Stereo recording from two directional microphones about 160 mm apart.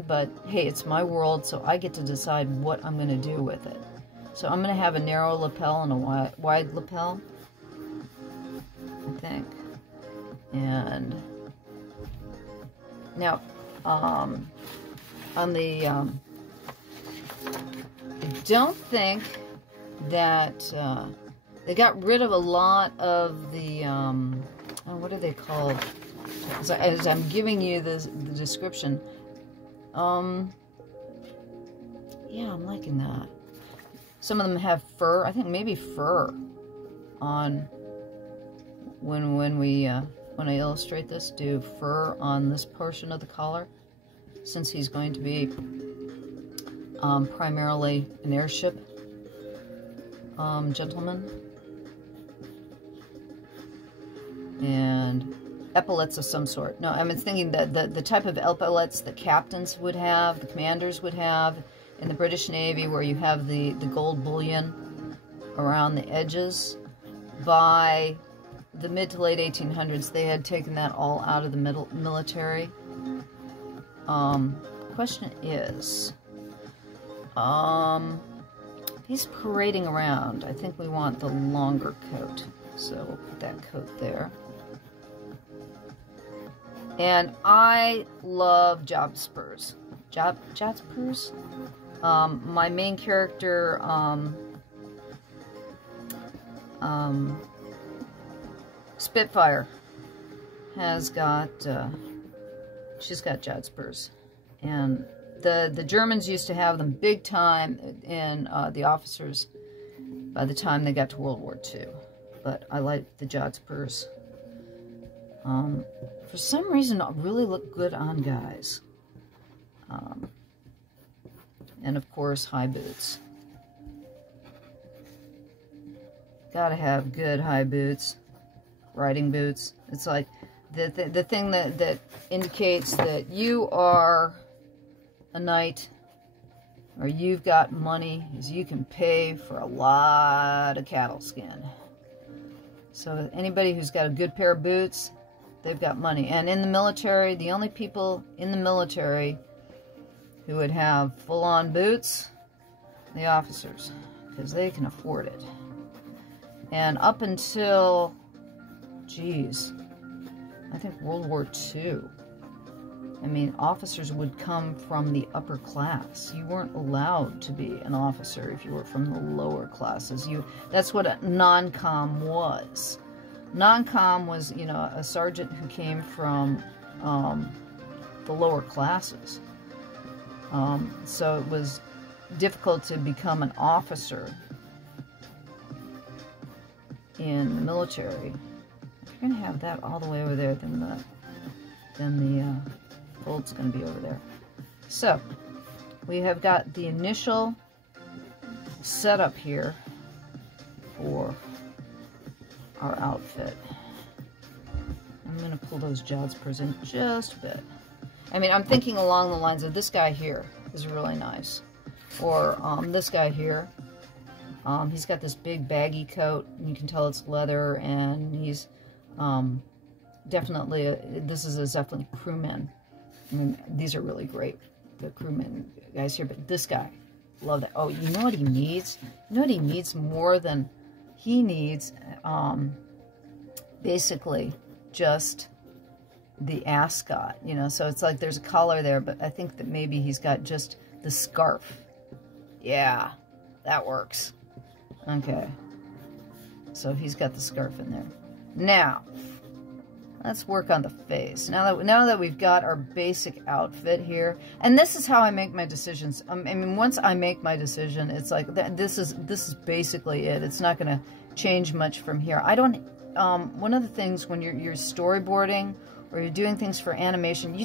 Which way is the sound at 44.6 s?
40° left (ahead or behind).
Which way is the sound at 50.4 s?
40° left (ahead or behind).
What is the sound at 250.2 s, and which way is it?
Speech, 50° left (ahead or behind).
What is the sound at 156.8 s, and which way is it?
Speech, 40° left (ahead or behind).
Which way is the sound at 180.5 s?
40° left (ahead or behind).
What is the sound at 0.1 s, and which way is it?
Speech, 35° left (ahead or behind).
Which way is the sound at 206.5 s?
30° left (ahead or behind).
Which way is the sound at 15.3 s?
45° left (ahead or behind).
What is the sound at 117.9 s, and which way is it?
Speech, 25° left (ahead or behind).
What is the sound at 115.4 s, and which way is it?
Speech, 35° left (ahead or behind).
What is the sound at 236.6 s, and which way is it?
Speech, 45° left (ahead or behind).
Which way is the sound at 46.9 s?
40° left (ahead or behind).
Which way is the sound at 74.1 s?
40° left (ahead or behind).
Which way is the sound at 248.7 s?
45° left (ahead or behind).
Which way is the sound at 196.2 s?
35° left (ahead or behind).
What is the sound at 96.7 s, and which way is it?
Speech, 25° left (ahead or behind).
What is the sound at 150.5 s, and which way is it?
Speech, 45° left (ahead or behind).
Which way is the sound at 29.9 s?
40° left (ahead or behind).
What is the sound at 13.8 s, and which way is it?
Speech, 50° left (ahead or behind).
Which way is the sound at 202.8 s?
35° left (ahead or behind).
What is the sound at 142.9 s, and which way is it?
Speech, 40° left (ahead or behind).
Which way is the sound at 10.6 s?
45° left (ahead or behind).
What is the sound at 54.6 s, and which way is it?
Speech, 35° left (ahead or behind).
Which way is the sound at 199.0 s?
40° left (ahead or behind).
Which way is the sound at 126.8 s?
25° left (ahead or behind).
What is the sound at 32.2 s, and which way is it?
Speech, 40° left (ahead or behind).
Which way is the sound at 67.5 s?
40° left (ahead or behind).